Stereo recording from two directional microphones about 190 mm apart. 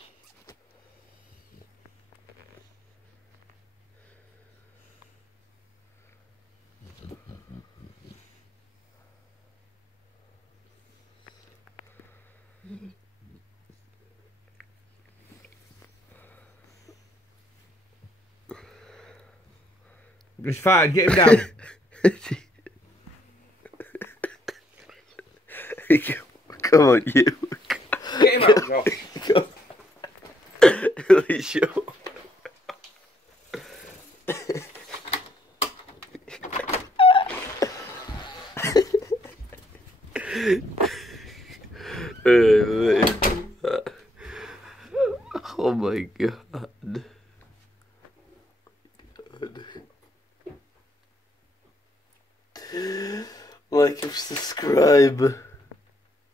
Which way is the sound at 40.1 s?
5° right (ahead or behind).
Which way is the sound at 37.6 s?
20° left (ahead or behind).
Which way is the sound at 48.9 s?
25° left (ahead or behind).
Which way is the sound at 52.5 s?
20° left (ahead or behind).